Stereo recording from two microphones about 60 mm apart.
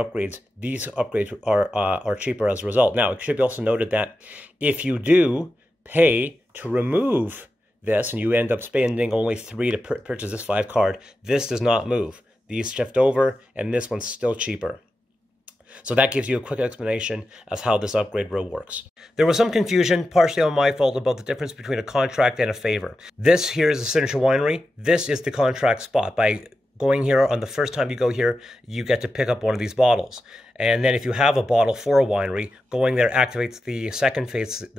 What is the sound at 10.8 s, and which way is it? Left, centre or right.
Speech, centre.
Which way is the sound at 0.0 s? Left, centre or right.
Right.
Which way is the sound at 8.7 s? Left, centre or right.
Centre.